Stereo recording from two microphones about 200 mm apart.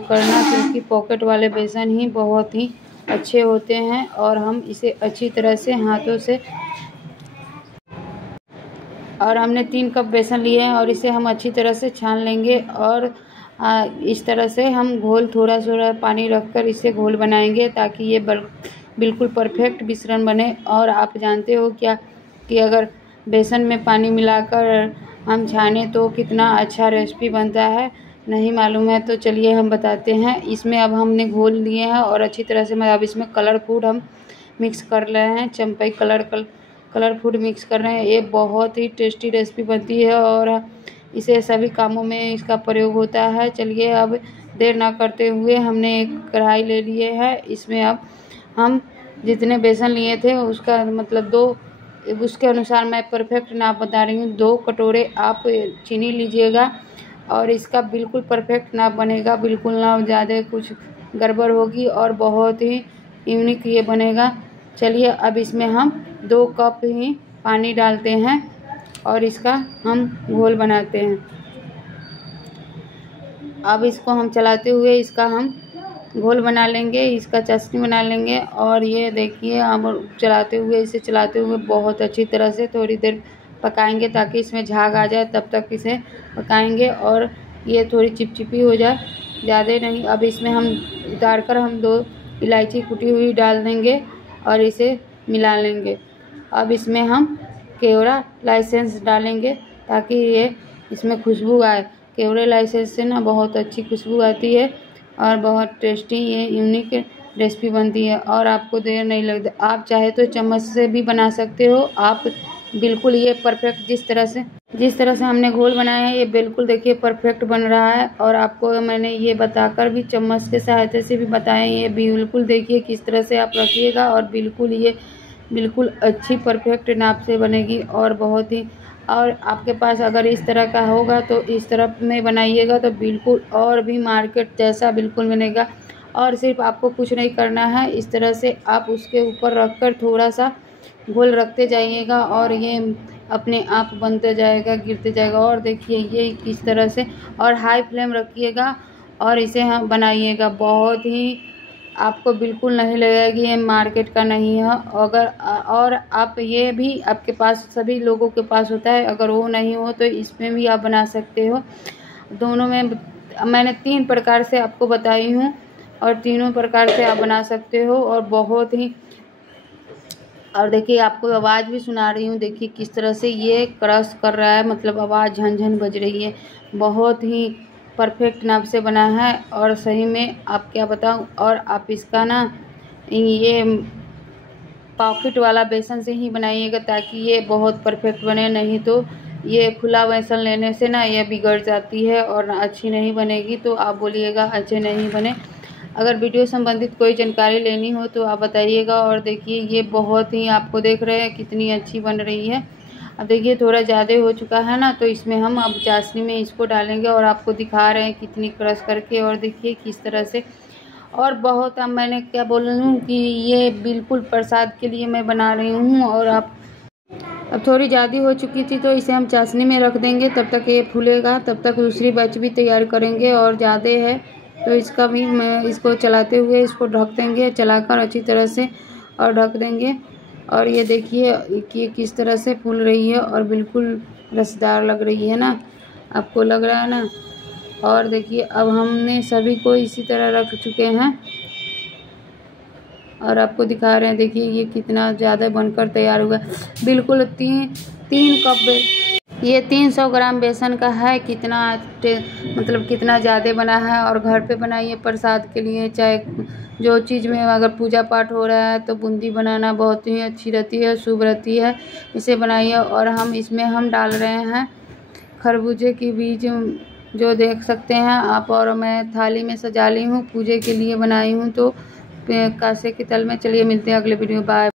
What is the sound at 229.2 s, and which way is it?
Speech, 15° left (ahead or behind).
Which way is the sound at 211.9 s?
5° left (ahead or behind).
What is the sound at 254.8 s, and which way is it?
Speech, 5° right (ahead or behind).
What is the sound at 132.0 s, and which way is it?
Speech, 5° left (ahead or behind).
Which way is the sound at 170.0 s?
10° left (ahead or behind).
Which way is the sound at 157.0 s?
10° left (ahead or behind).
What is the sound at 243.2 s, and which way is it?
Speech, 15° left (ahead or behind).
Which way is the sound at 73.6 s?
5° left (ahead or behind).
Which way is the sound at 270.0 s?
15° right (ahead or behind).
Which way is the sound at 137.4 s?
15° left (ahead or behind).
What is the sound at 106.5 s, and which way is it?
A woman's voice, 5° left (ahead or behind).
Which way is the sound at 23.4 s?
5° left (ahead or behind).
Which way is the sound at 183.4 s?
5° left (ahead or behind).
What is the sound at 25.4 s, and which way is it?
Speech, 5° left (ahead or behind).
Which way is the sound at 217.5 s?
20° left (ahead or behind).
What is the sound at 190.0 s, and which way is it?
A woman's voice, 5° left (ahead or behind).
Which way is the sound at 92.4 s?
10° left (ahead or behind).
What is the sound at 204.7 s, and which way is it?
A woman's voice, 5° left (ahead or behind).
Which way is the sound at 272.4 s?
5° left (ahead or behind).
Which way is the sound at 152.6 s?
10° left (ahead or behind).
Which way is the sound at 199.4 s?
30° left (ahead or behind).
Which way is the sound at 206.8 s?
5° left (ahead or behind).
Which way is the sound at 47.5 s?
Centre (ahead or behind).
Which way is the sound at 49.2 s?
Centre (ahead or behind).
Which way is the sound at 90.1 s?
10° left (ahead or behind).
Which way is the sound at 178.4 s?
5° left (ahead or behind).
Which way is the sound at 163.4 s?
10° left (ahead or behind).